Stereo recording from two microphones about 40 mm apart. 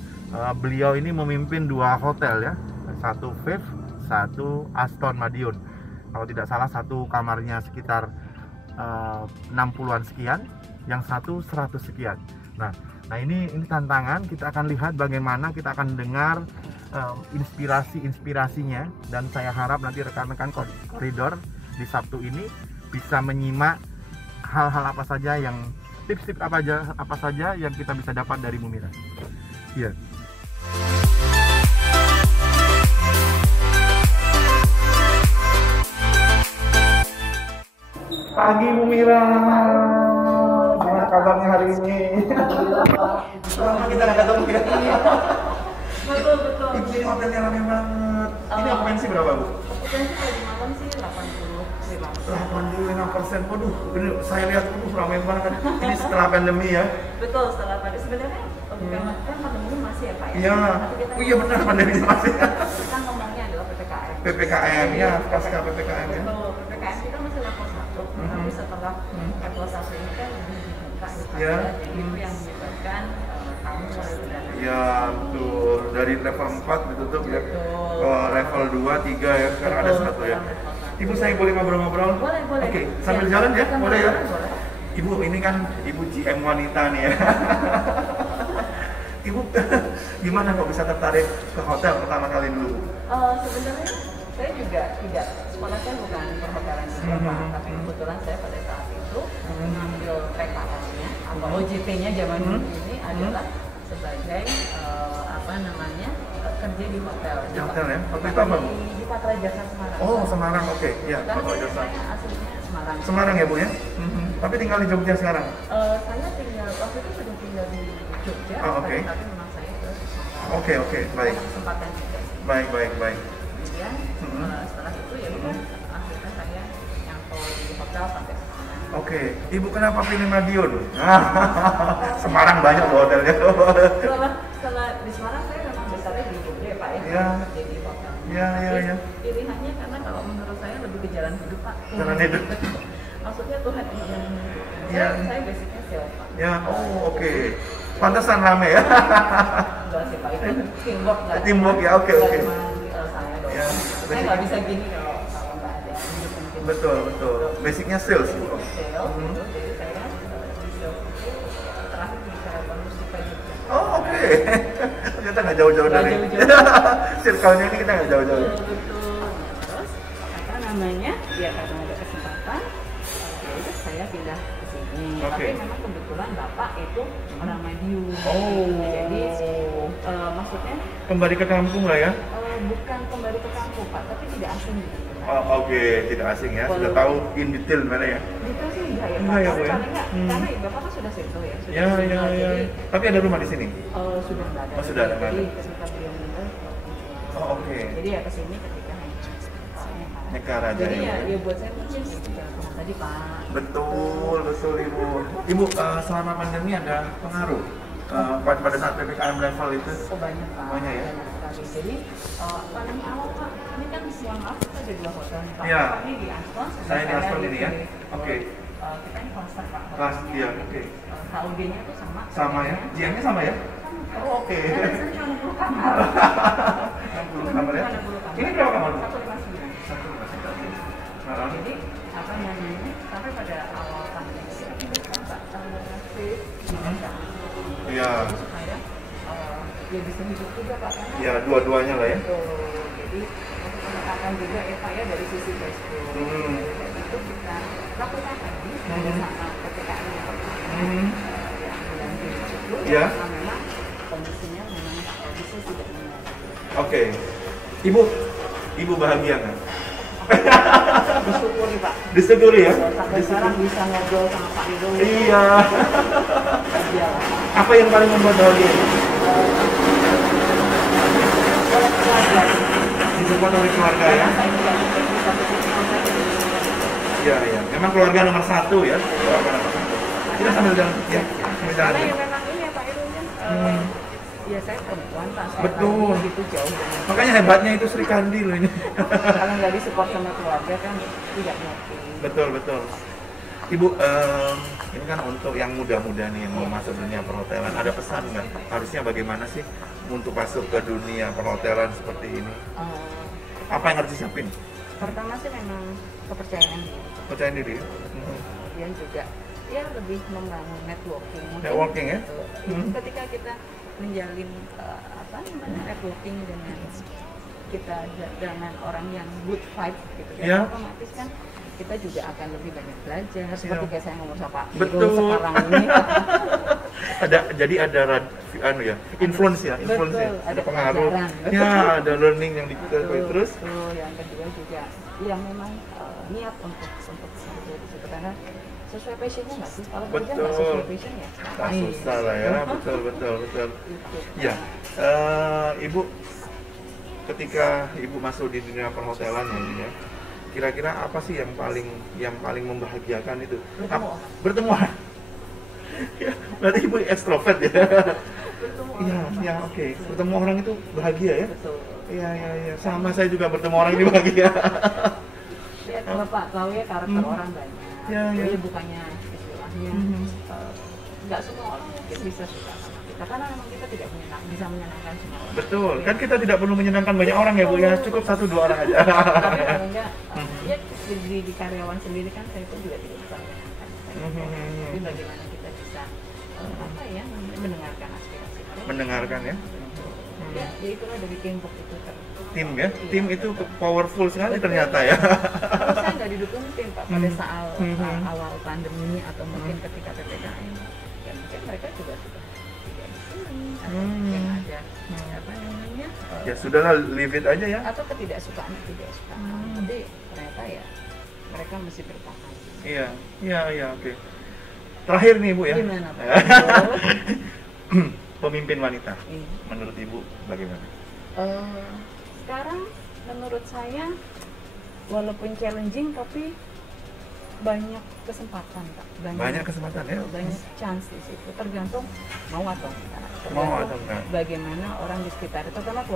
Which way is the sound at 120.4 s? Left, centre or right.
Centre.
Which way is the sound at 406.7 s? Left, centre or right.
Right.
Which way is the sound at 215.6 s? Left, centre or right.
Right.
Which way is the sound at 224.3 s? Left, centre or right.
Right.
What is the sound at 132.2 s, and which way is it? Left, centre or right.
A man's voice, right.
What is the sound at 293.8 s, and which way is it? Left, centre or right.
Music, centre.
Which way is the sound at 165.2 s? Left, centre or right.
Centre.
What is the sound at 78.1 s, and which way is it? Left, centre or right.
A man's voice, right.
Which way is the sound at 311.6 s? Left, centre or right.
Centre.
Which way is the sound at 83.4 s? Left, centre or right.
Right.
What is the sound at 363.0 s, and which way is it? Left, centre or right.
A man's voice, left.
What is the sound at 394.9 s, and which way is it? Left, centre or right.
A man's voice, centre.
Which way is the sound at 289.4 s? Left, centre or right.
Centre.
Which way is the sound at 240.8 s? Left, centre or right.
Centre.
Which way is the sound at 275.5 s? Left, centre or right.
Centre.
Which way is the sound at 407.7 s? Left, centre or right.
Centre.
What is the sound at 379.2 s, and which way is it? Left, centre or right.
Speech, centre.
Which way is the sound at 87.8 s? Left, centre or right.
Right.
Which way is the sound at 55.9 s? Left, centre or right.
Right.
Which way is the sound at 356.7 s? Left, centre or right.
Left.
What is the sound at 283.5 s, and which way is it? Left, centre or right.
Speech, centre.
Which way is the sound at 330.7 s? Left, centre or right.
Centre.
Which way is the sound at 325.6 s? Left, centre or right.
Centre.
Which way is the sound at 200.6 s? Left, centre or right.
Centre.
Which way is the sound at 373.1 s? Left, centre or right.
Centre.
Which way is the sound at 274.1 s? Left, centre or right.
Centre.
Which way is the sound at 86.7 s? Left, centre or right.
Right.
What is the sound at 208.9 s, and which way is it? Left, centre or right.
A man's voice, right.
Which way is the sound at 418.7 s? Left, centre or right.
Centre.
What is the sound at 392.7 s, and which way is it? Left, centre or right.
Speech, centre.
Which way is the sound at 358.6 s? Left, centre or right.
Centre.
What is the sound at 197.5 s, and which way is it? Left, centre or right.
A man's voice, centre.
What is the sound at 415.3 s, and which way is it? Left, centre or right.
Speech, centre.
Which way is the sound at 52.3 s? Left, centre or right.
Centre.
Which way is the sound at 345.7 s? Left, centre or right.
Centre.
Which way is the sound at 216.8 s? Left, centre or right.
Right.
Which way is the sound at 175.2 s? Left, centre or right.
Centre.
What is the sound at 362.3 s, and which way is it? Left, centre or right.
Speech, centre.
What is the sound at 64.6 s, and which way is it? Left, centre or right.
A man's voice, right.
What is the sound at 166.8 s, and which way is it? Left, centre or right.
Chuckle, centre.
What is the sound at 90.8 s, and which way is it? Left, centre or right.
A man's voice, right.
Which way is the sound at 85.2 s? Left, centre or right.
Right.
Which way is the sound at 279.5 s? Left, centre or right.
Centre.